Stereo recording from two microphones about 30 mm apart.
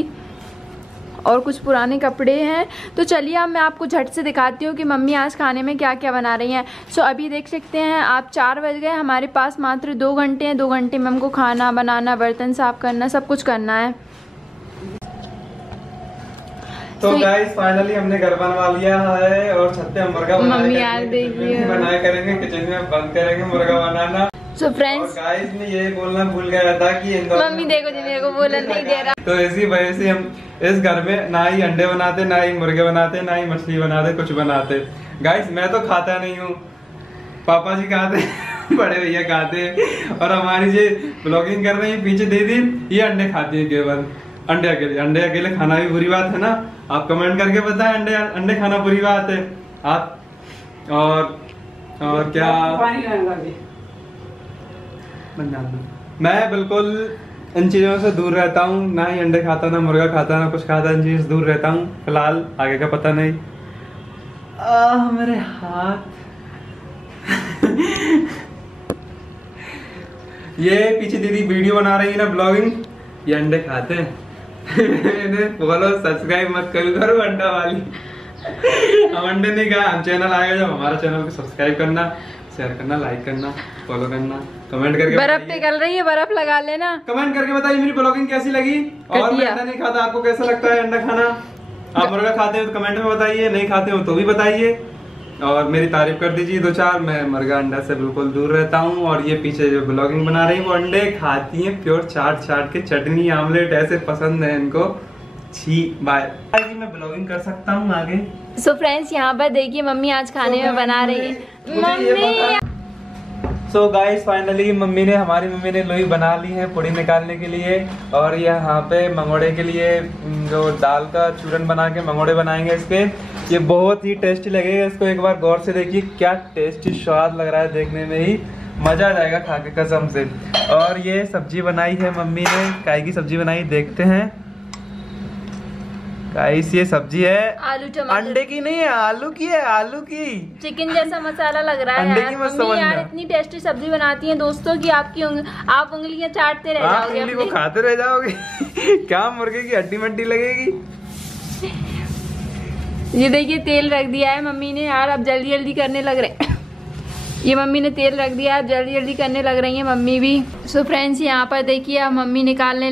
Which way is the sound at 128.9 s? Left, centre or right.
Left.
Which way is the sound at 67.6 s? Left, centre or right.
Centre.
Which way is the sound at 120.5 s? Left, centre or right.
Centre.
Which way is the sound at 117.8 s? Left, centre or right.
Centre.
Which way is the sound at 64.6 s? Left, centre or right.
Centre.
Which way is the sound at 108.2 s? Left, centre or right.
Centre.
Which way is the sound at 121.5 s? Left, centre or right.
Centre.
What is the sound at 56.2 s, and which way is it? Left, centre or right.
A man's voice, centre.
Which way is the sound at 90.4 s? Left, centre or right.
Centre.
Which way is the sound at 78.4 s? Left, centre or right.
Centre.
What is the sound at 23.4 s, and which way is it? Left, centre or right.
A woman's voice, centre.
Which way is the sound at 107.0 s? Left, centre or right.
Centre.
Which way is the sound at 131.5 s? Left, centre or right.
Left.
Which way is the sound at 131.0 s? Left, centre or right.
Left.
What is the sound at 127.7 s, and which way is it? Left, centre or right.
Speech, centre.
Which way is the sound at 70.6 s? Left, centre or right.
Centre.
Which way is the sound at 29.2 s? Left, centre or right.
Centre.